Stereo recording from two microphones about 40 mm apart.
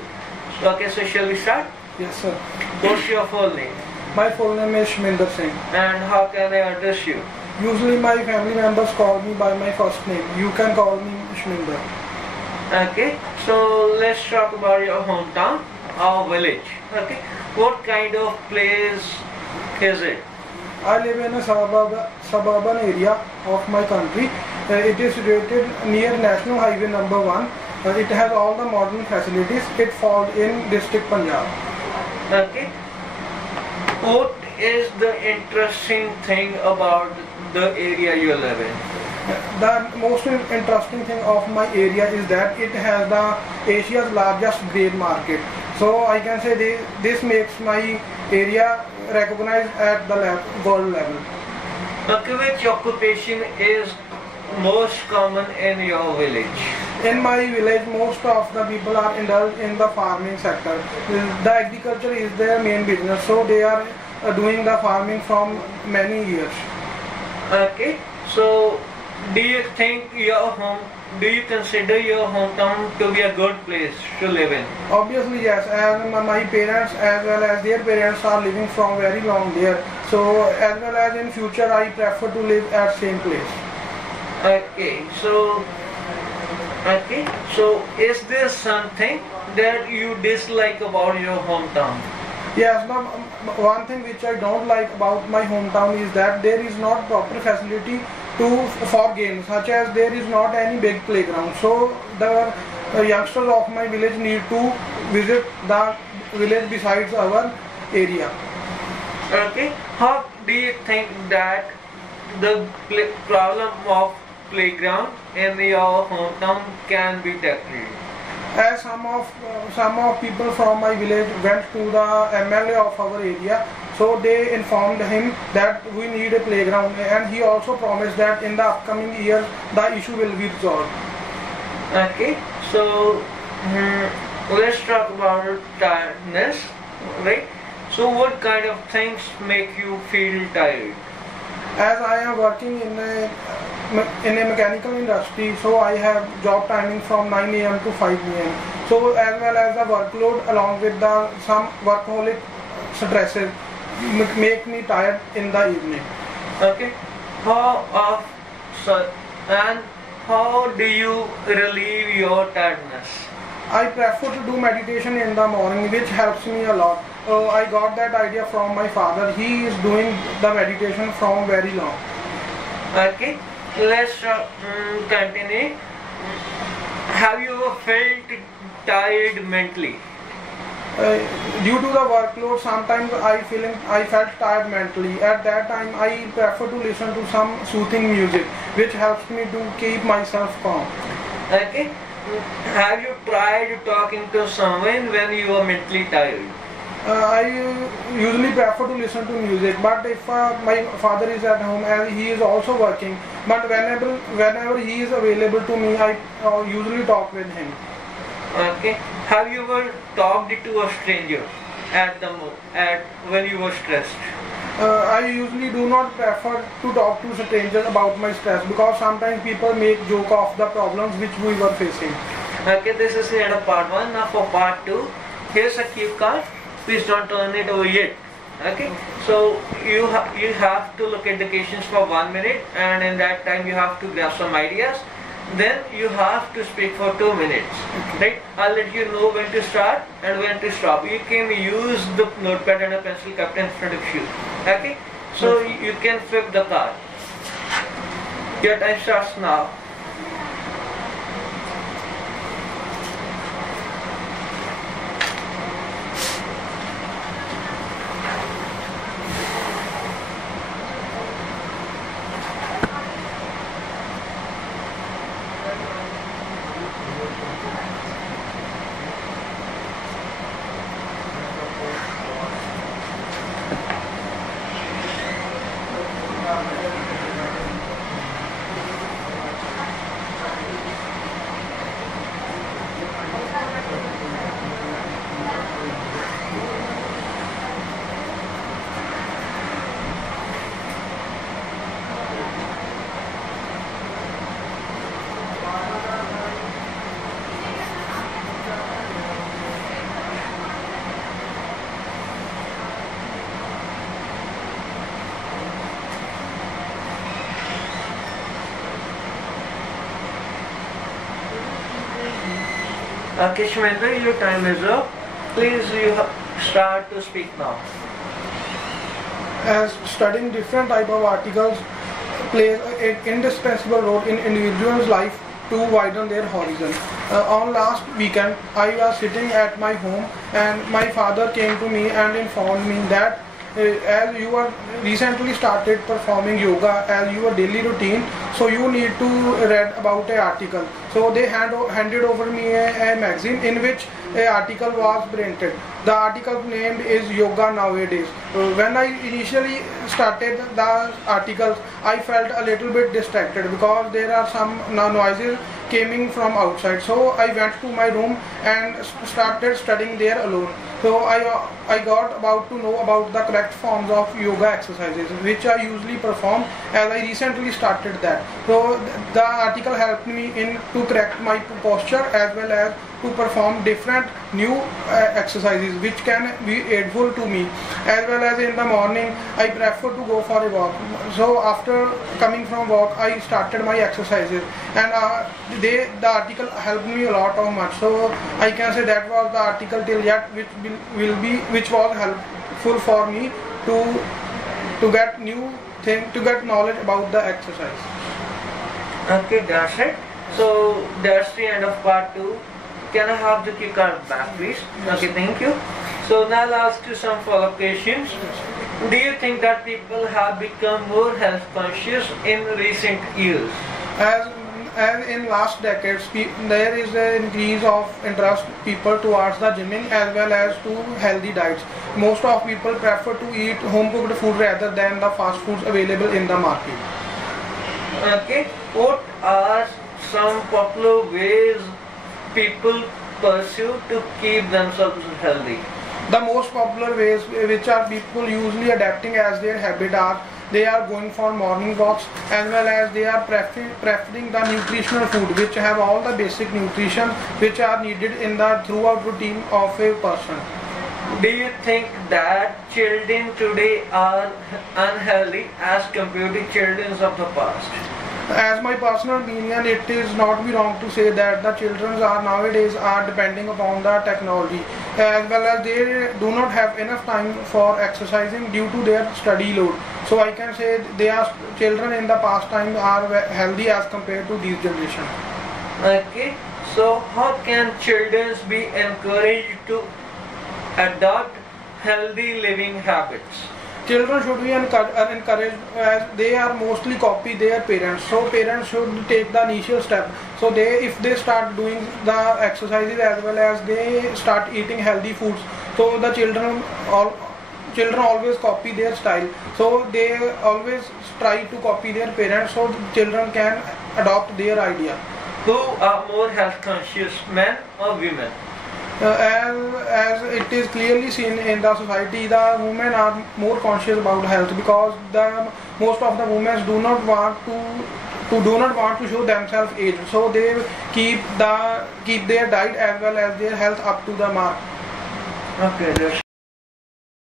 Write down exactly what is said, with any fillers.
Okay, so shall we start? Yes, sir. What's your full name? My full name is Shminder Singh. And how can I address you? Usually my family members call me by my first name. You can call me Shminder. Okay, so let's talk about your hometown or village. Okay, what kind of place is it? I live in a suburb, suburban area of my country. Uh, it is situated near National Highway number one. Uh, it has all the modern facilities. It falls in district Punjab. Okay. What is the interesting thing about the area you live in? The most interesting thing of my area is that it has the Asia's largest grain market. So I can say this, this makes my area recognized at the level, world level. Okay, which occupation is most common in your village? In my village, most of the people are indulged in the farming sector. The agriculture is their main business, so they are uh, doing the farming from many years. Okay, so do you think your home, do you consider your hometown to be a good place to live in? Obviously yes, as my parents as well as their parents are living from very long there. So as well as in future I prefer to live at same place. Okay, so okay, so is there something that you dislike about your hometown? Yes, the one thing which I don't like about my hometown is that there is not proper facility to for games, such as there is not any big playground. So the, the youngsters of my village need to visit the village besides our area. Okay, how do you think that the problem of playground in your hometown can be tackled? As some of uh, some of people from my village went to the M L A of our area, so they informed him that we need a playground, and he also promised that in the upcoming years the issue will be resolved. Okay, so um, let's talk about tiredness, right? So what kind of things make you feel tired? As I am working in a in a mechanical industry, so I have job timing from nine A M to five P M So as well as the workload along with the some workaholic stresses make me tired in the evening. Okay. How of so and how do you relieve your tiredness? I prefer to do meditation in the morning, which helps me a lot. Uh, I got that idea from my father. He is doing the meditation from very long. Okay, let's uh, um, continue. Have you ever felt tired mentally? Uh, due to the workload, sometimes I feeling I felt tired mentally. At that time, I prefer to listen to some soothing music, which helps me to keep myself calm. Okay. Have you tried talking to someone when you are mentally tired? Uh, I usually prefer to listen to music, but if uh, my father is at home and he is also working, but whenever whenever he is available to me, I uh, usually talk with him. Okay. Have you ever talked to a stranger at the at when you were stressed? Uh, I usually do not prefer to talk to strangers about my stress, because sometimes people make joke of the problems which we were facing. Okay, this is the end of part one. Now for part two, here's a cue card. Please don't turn it over yet. Okay, so you ha you have to look at the questions for one minute, and in that time you have to grab some ideas. Then you have to speak for two minutes. Okay. Right? I'll let you know when to start and when to stop. You can use the notepad and a pencil kept in front of you. Okay, so okay. You can flip the card. Your time starts now. Uh, Keshmendra, your time is up. Please, you start to speak now. As studying different type of articles plays an indispensable role in individual's life to widen their horizon. Uh, on last weekend, I was sitting at my home and my father came to me and informed me that uh, as you are recently started performing yoga as your daily routine, so you need to read about an article. So they hand, handed over me a, a magazine in which an article was printed. The article named is Yoga Nowadays. Uh, when I initially started the articles, I felt a little bit distracted because there are some noises coming from outside. So I went to my room and started studying there alone. So I, uh, I got about to know about the correct forms of yoga exercises which I usually perform as I recently started that. So th the article helped me in to correct my posture as well as to perform different new uh, exercises which can be aidful to me. As well as in the morning I prefer to go for a walk. So after coming from walk I started my exercises and uh, they, the article helped me a lot of much. So I can say that was the article till yet which will, will be which was helpful for me to to get new thing to get knowledge about the exercise. Okay, that's it. So that's the end of part two. Can I have the cue card back, please? Yes. Okay, thank you. So now I'll ask you some follow-up questions. Do you think that people have become more health conscious in recent years? As And in last decades, there is an increase of interest people towards the gymming as well as to healthy diets. Most of people prefer to eat home cooked food rather than the fast foods available in the market. Okay, what are some popular ways people pursue to keep themselves healthy? The most popular ways which are people usually adapting as their habit are they are going for morning walks as well as they are prefer preferring the nutritional food which have all the basic nutrition which are needed in the throughout routine of a person. Do you think that children today are unhealthy as compared to children of the past? As my personal opinion, it is not be wrong to say that the children are nowadays are depending upon the technology as well as they do not have enough time for exercising due to their study load. So I can say they are children in the past time are healthy as compared to this generation. Okay, so how can children be encouraged to adopt healthy living habits? Children should be encouraged as they are mostly copy their parents. So parents should take the initial step. So they, if they start doing the exercises as well as they start eating healthy foods, so the children all children always copy their style. So they always try to copy their parents so the children can adopt their idea. Who are more health conscious, men or women? Uh, as, as it is clearly seen in the society, the women are more conscious about health because the most of the women do not want to, to do not want to show themselves aged. So they keep the keep their diet as well as their health up to the mark. Okay.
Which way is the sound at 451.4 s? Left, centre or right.
Right.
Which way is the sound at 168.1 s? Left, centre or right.
Centre.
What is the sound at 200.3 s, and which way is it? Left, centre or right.
A woman's voice, centre.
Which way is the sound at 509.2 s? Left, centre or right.
Centre.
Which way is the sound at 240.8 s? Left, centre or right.
Centre.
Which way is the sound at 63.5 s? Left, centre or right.
Centre.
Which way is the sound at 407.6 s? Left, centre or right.
Centre.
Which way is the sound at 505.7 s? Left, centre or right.
Right.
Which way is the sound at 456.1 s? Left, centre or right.
Centre.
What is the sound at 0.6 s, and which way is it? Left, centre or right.
Speech, right.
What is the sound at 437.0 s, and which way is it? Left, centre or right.
Speech, centre.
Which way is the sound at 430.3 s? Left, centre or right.
Right.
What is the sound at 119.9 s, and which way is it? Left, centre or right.
Speech, centre.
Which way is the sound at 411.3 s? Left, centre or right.
Centre.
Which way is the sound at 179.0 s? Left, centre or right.
Centre.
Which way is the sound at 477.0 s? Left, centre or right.
Right.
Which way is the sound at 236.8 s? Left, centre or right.
Centre.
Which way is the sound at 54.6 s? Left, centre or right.
Right.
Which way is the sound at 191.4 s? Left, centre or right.
Right.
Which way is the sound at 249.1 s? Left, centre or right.
Centre.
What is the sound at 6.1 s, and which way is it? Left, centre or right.
Speech, right.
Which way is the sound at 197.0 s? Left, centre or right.
Centre.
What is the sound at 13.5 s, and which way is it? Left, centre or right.
Speech, right.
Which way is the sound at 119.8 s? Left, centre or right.
Centre.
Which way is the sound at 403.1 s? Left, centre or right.
Centre.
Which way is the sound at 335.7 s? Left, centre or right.
Centre.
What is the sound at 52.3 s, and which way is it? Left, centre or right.
Speech, right.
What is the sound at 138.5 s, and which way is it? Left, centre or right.
Speech, centre.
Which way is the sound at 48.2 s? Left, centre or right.
Centre.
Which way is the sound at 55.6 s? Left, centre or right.
Centre.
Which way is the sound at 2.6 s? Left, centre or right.
Centre.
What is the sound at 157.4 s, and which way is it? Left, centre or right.
Speech, right.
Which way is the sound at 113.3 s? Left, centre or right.
Right.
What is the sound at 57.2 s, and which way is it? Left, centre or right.
Speech, centre.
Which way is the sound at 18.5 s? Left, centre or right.
Centre.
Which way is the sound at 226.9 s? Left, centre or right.
Right.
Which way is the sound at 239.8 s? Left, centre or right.
Centre.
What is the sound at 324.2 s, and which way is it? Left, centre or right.
Speech, centre.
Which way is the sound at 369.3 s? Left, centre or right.
Centre.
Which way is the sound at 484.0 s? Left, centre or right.
Centre.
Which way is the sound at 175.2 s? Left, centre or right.
Centre.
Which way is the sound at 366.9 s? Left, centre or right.
Centre.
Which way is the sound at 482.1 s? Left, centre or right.
Right.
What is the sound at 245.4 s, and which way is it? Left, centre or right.
Speech, right.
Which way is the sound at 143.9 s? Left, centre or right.
Centre.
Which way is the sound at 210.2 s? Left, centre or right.
Centre.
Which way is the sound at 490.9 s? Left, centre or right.
Centre.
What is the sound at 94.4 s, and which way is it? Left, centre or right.
Speech, centre.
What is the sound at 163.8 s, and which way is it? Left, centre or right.
Speech, centre.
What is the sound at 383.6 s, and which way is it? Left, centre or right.
A man's voice, centre.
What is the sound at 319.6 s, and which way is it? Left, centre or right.
A woman's voice, centre.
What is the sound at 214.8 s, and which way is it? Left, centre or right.
Speech, centre.